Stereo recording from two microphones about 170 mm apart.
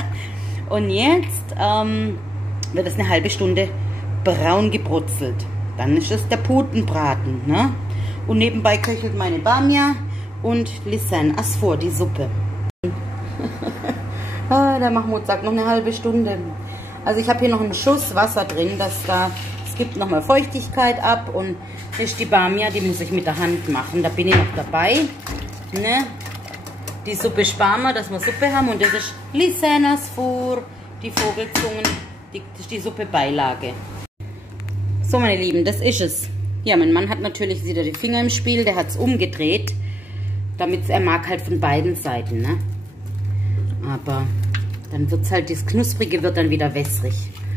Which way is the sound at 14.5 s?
15° right (ahead or behind).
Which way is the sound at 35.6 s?
35° right (ahead or behind).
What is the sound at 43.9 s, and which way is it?
Speech, 20° right (ahead or behind).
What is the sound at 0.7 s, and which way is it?
Speech, 5° right (ahead or behind).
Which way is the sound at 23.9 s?
10° right (ahead or behind).